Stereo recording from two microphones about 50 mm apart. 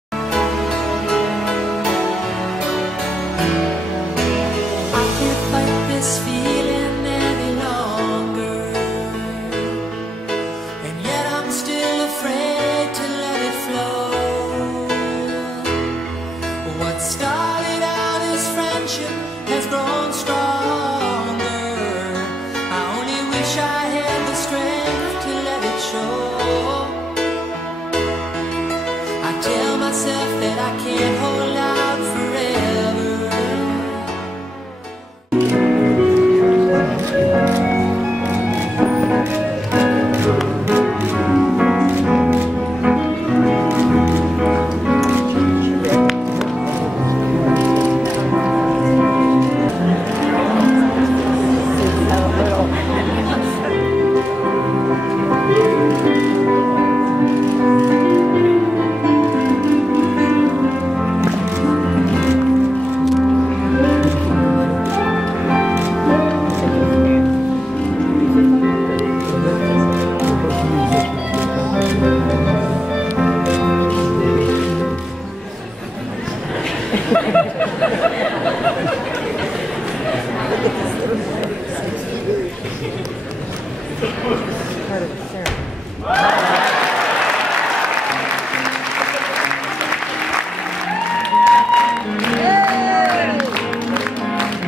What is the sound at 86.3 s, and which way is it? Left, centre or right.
Applause, centre.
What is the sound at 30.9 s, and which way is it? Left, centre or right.
Music, centre.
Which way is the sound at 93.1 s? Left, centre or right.
Centre.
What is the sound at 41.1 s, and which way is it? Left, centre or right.
Music, centre.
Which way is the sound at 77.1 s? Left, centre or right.
Left.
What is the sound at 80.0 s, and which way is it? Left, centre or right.
Chatter, centre.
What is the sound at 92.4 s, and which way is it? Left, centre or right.
Music, right.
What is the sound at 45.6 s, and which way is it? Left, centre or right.
Music, right.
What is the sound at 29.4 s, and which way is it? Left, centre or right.
Music, centre.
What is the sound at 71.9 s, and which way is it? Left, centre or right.
Music, centre.